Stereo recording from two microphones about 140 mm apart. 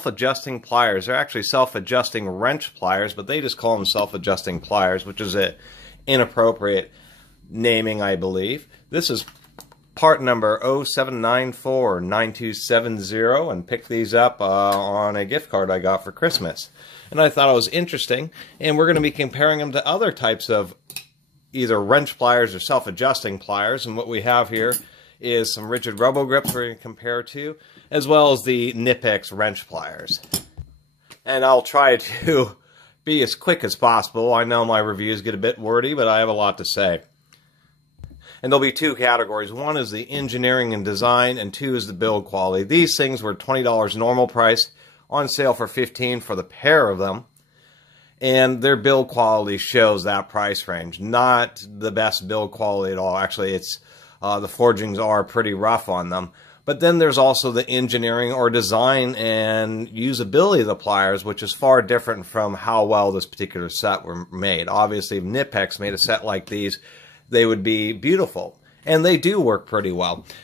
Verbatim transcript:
Self-adjusting pliers. They're actually self-adjusting wrench pliers, but they just call them self-adjusting pliers, which is a inappropriate naming, I believe. This is part number oh seven nine four nine two seven zero, and picked these up uh, on a gift card I got for Christmas. And I thought it was interesting, and we're going to be comparing them to other types of either wrench pliers or self-adjusting pliers. And what we have here is some rigid robo grips we're going to compare to, as well as the Knipex wrench pliers. And I'll try to be as quick as possible. I know my reviews get a bit wordy, but I have a lot to say. And there'll be two categories. One is the engineering and design, and two is the build quality. These things were twenty dollars normal price, on sale for fifteen dollars for the pair of them. And their build quality shows that price range. Not the best build quality at all. Actually, it's uh, the forgings are pretty rough on them. But then there's also the engineering or design and usability of the pliers, which is far different from how well this particular set were made. Obviously, if Knipex made a set like these, they would be beautiful. And they do work pretty well.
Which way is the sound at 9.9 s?
15° left (ahead or behind).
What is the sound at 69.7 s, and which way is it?
Speech, 45° left (ahead or behind).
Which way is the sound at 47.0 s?
20° left (ahead or behind).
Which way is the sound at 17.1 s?
40° left (ahead or behind).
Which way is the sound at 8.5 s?
35° left (ahead or behind).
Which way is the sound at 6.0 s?
30° left (ahead or behind).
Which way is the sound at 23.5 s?
35° left (ahead or behind).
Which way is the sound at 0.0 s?
10° left (ahead or behind).